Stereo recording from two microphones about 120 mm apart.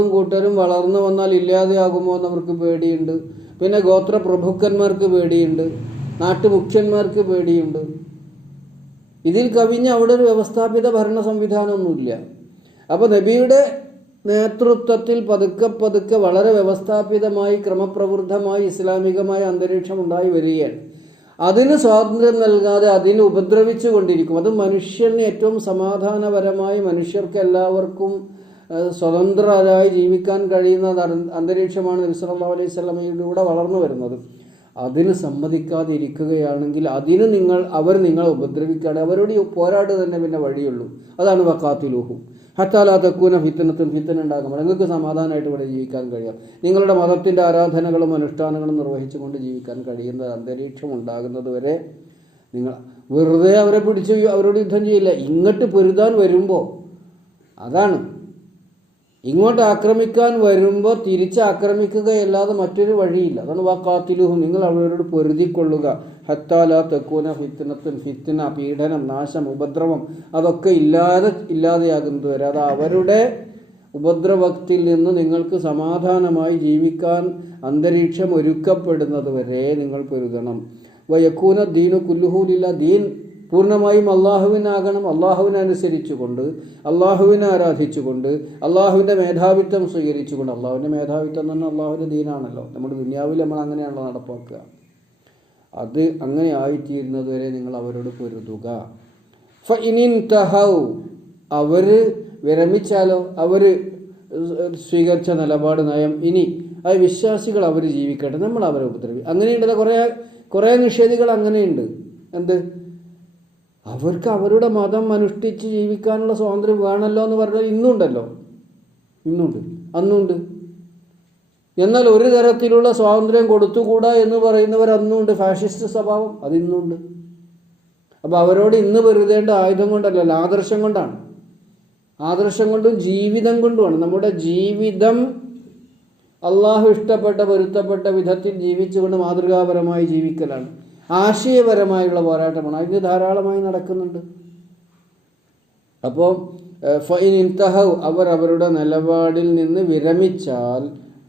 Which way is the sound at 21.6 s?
30° right (ahead or behind).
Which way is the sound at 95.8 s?
35° right (ahead or behind).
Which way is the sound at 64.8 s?
35° right (ahead or behind).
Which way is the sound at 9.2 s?
35° right (ahead or behind).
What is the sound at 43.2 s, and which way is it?
A man's voice, 30° right (ahead or behind).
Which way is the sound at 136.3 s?
35° right (ahead or behind).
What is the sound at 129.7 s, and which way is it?
A man's voice, 40° right (ahead or behind).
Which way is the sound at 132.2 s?
35° right (ahead or behind).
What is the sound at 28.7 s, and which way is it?
A man's voice, 35° right (ahead or behind).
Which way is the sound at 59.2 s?
35° right (ahead or behind).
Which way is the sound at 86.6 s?
35° right (ahead or behind).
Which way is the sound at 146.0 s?
35° right (ahead or behind).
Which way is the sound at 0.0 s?
30° right (ahead or behind).